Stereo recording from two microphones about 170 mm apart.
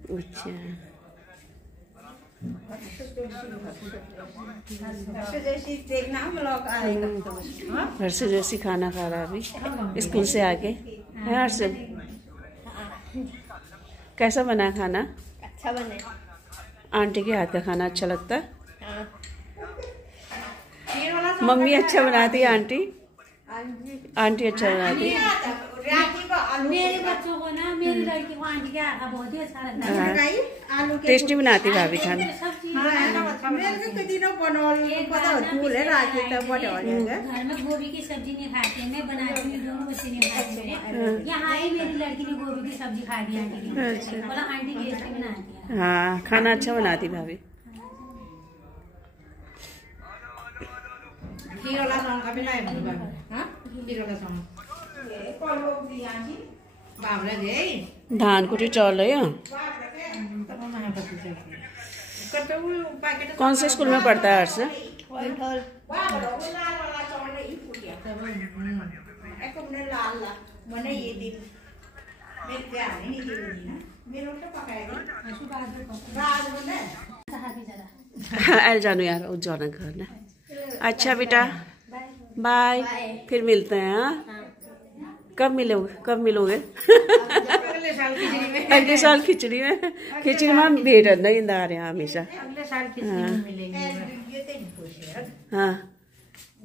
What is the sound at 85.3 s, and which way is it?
A woman's voice, 10° right (ahead or behind).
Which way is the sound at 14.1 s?
10° right (ahead or behind).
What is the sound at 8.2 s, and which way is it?
A woman's voice, 10° right (ahead or behind).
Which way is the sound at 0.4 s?
10° right (ahead or behind).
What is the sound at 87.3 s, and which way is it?
A woman's voice, 5° right (ahead or behind).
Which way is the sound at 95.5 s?
15° right (ahead or behind).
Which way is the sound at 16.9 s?
5° right (ahead or behind).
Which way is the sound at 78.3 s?
5° right (ahead or behind).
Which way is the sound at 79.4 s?
10° right (ahead or behind).